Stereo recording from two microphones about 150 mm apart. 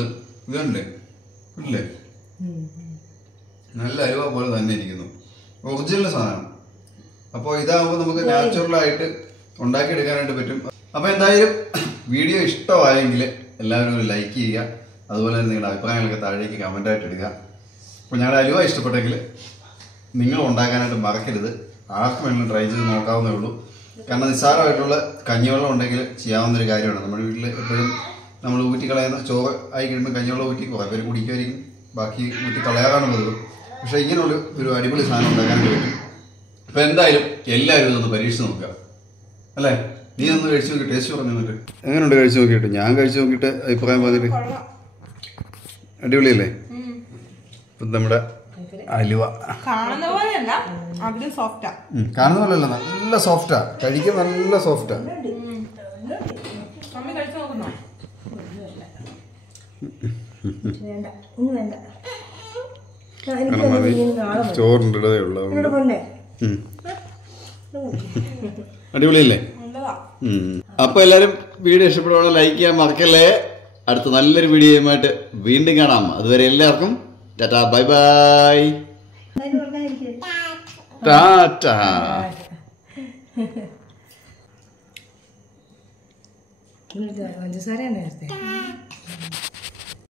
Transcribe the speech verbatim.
ഇതുണ്ട് ഇല്ലേ, നല്ല അലുവ പോലെ തന്നെ ഇരിക്കുന്നു, ഒറിജിനൽ സാധനം. അപ്പോൾ ഇതാകുമ്പോൾ നമുക്ക് നാച്ചുറലായിട്ട് ഉണ്ടാക്കിയെടുക്കാനായിട്ട് പറ്റും. അപ്പോൾ എന്തായാലും വീഡിയോ ഇഷ്ടമായെങ്കിൽ എല്ലാവരും ഒരു ലൈക്ക് ചെയ്യുക, അതുപോലെ തന്നെ നിങ്ങളുടെ അഭിപ്രായങ്ങളൊക്കെ താഴേക്ക് കമൻ്റായിട്ട് ഇടുക. അപ്പോൾ ഞങ്ങളുടെ അലുവ ഇഷ്ടപ്പെട്ടെങ്കിൽ നിങ്ങൾ ഉണ്ടാക്കാനായിട്ട് മറക്കരുത്. ആർക്കും വേണമെങ്കിലും ട്രൈ ചെയ്ത് നോക്കാവുന്നേ ഉള്ളൂ. കാരണം നിസ്സാരമായിട്ടുള്ള കഞ്ഞിവെള്ളം ഉണ്ടെങ്കിൽ ചെയ്യാവുന്നൊരു കാര്യമാണ്. നമ്മുടെ വീട്ടിൽ എപ്പോഴും നമ്മൾ ഊറ്റിക്കളയുന്ന ചോറ് ആയി കഴിയുമ്പോൾ കഞ്ഞിവെള്ളം ഊറ്റി കുറേ പേര് കുടിക്കുമായിരിക്കും, ബാക്കി ഊറ്റി കളയാറാണ് പതിവ്. പക്ഷേ ഇങ്ങനെയുള്ള ഒരു അടിപൊളി സാധനം ഉണ്ടാക്കാനായിട്ട് പറ്റും. അപ്പോൾ എന്തായാലും എല്ലാവരും ഇതൊന്ന് പരീക്ഷിച്ച് നോക്കുക അല്ലേ? നീ ഒന്ന് കഴിച്ച് നോക്കി ടേസ്റ്റ് പറഞ്ഞു നോക്കിട്ട് എങ്ങനെയുണ്ട്? കഴിച്ച് നോക്കിയിട്ട് ഞാൻ കഴിച്ച് നോക്കിയിട്ട് അഭിപ്രായം പറഞ്ഞിട്ട് അടിപൊളിയല്ലേ? ഇപ്പം നമ്മുടെ അലുവ കാണുന്ന പോലെയല്ല, നല്ല സോഫ്റ്റാ, കഴിക്കാൻ നല്ല സോഫ്റ്റാ. ചോറിൻ്റെ ഉള്ളൂ. അടിപൊളിയല്ലേ? അപ്പൊ എല്ലാരും വീഡിയോ ഇഷ്ടപ്പെടുവാണെങ്കിൽ ലൈക്ക് ചെയ്യാൻ മറക്കല്ലേ. അടുത്ത നല്ലൊരു വീഡിയോയുമായിട്ട് വീണ്ടും കാണാം. അതുവരെ എല്ലാവർക്കും ടാറ്റാ, ബൈ ബൈ, ടാറ്റാ. പഞ്ചസാര നേരത്തെ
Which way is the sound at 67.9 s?
40° left (ahead or behind).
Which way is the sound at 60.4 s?
30° left (ahead or behind).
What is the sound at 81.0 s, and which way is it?
A man's voice, 30° left (ahead or behind).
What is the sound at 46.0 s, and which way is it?
A man's voice, 20° left (ahead or behind).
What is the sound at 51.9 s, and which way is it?
A man's voice, 25° left (ahead or behind).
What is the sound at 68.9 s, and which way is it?
A child's voice, 50° left (ahead or behind).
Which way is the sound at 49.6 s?
Centre (ahead or behind).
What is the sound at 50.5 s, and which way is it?
Speech, 10° left (ahead or behind).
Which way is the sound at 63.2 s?
30° left (ahead or behind).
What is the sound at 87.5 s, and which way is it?
A child's voice, 50° left (ahead or behind).